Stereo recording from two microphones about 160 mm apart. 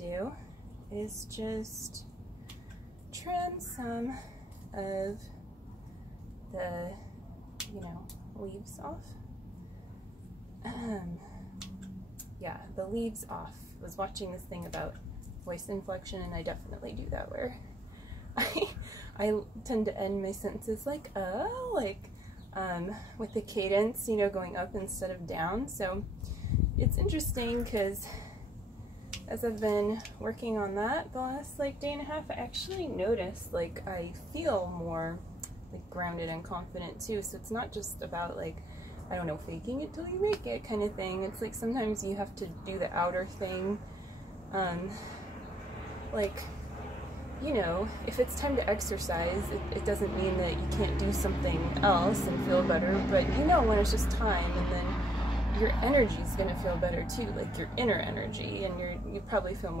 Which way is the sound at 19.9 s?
20° right (ahead or behind).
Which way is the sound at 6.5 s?
25° right (ahead or behind).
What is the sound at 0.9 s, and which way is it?
Speech, 20° right (ahead or behind).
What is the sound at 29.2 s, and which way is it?
A woman's voice, 20° right (ahead or behind).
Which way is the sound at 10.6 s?
20° right (ahead or behind).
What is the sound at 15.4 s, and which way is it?
Speech, 25° right (ahead or behind).